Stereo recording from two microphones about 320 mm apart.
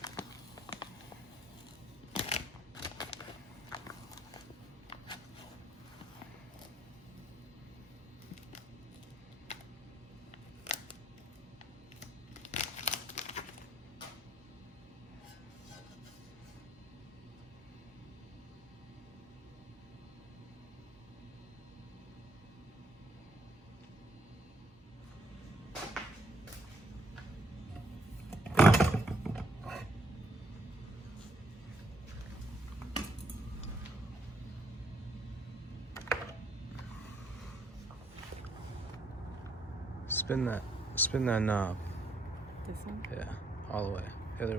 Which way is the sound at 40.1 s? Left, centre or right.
Centre.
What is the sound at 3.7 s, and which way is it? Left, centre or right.
Biting, centre.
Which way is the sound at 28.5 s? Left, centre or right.
Centre.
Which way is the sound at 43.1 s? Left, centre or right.
Centre.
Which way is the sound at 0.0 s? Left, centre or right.
Centre.